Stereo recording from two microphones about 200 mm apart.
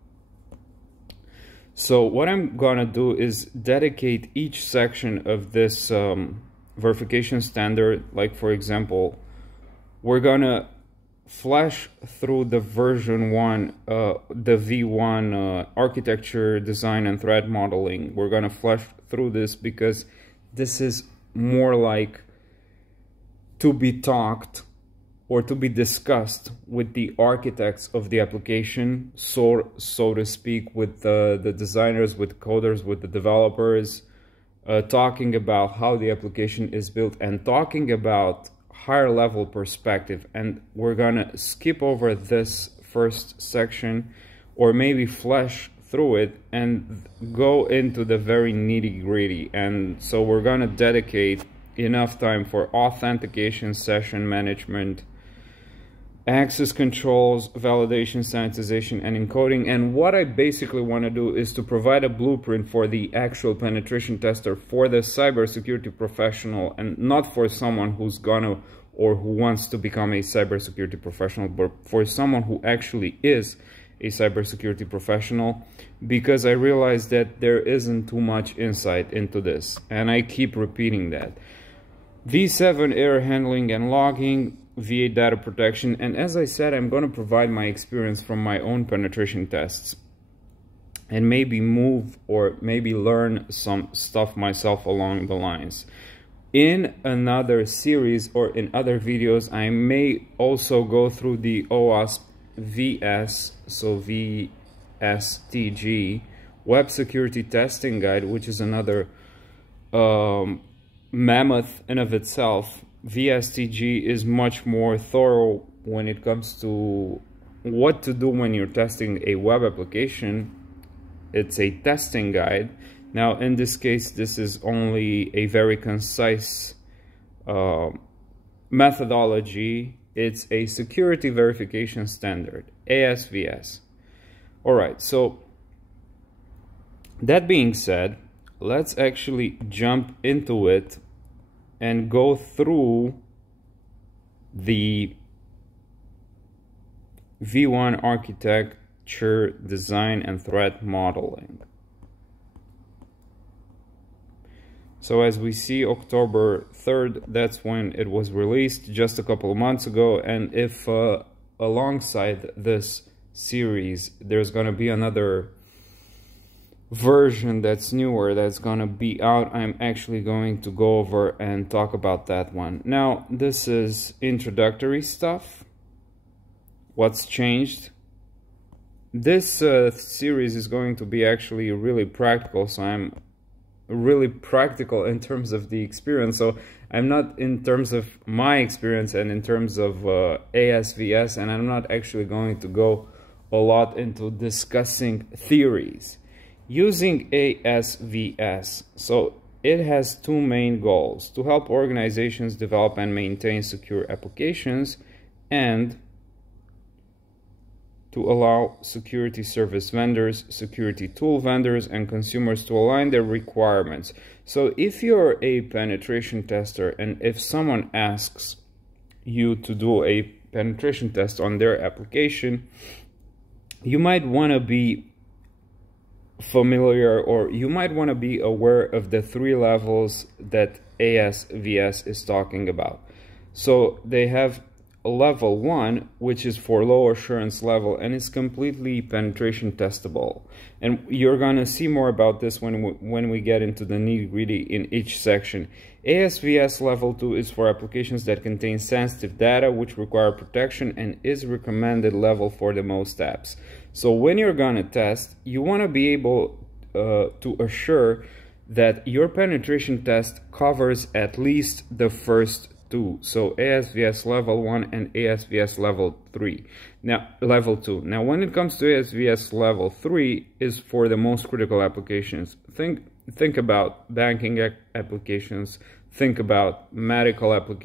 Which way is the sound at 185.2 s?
15° left (ahead or behind).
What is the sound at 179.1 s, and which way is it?
Speech, 10° left (ahead or behind).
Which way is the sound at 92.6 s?
15° left (ahead or behind).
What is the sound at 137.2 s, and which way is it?
Speech, 5° left (ahead or behind).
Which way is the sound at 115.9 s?
15° left (ahead or behind).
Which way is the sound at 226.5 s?
5° left (ahead or behind).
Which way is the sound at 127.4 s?
5° left (ahead or behind).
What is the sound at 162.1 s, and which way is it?
Speech, 5° left (ahead or behind).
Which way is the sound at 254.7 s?
10° left (ahead or behind).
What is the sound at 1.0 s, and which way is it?
Speech, 10° left (ahead or behind).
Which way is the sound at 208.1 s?
5° left (ahead or behind).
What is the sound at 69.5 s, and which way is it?
Speech, 10° left (ahead or behind).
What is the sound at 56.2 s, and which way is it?
Speech, 5° left (ahead or behind).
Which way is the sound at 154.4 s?
10° left (ahead or behind).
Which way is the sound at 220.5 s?
5° right (ahead or behind).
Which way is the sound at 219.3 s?
10° left (ahead or behind).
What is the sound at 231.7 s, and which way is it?
Speech, 5° left (ahead or behind).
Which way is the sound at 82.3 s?
5° left (ahead or behind).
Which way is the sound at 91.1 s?
5° left (ahead or behind).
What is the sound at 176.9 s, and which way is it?
Speech, 10° left (ahead or behind).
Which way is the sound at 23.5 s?
10° left (ahead or behind).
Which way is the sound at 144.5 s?
5° left (ahead or behind).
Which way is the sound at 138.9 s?
10° left (ahead or behind).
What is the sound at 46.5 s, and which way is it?
Speech, 5° left (ahead or behind).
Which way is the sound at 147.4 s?
10° left (ahead or behind).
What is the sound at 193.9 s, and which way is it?
Speech, 5° right (ahead or behind).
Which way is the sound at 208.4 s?
5° left (ahead or behind).